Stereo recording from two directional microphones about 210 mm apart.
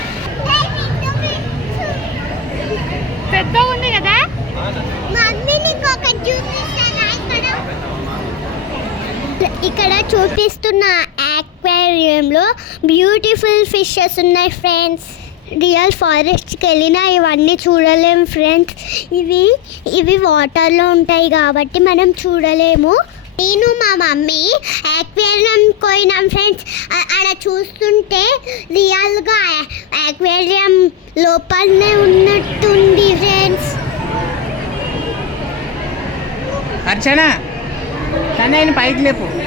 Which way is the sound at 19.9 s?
60° left (ahead or behind).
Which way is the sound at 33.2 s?
50° left (ahead or behind).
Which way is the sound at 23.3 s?
40° left (ahead or behind).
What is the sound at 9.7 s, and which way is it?
A child's voice, 50° left (ahead or behind).